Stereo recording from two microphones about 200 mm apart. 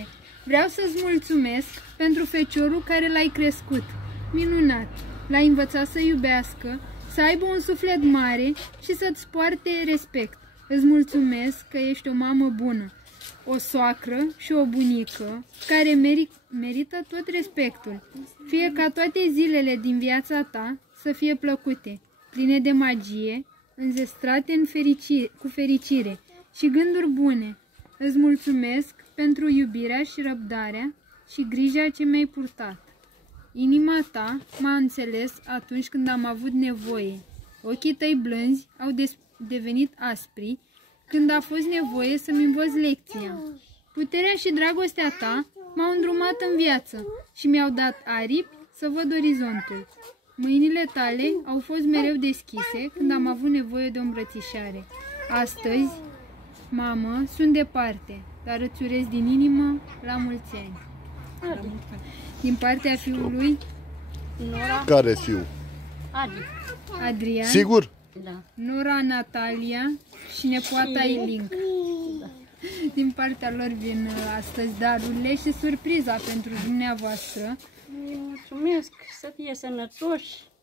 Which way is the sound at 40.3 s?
55° right (ahead or behind).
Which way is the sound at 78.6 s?
15° right (ahead or behind).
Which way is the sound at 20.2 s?
55° right (ahead or behind).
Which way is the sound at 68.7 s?
60° right (ahead or behind).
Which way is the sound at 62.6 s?
55° right (ahead or behind).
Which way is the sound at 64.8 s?
5° left (ahead or behind).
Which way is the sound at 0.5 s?
60° right (ahead or behind).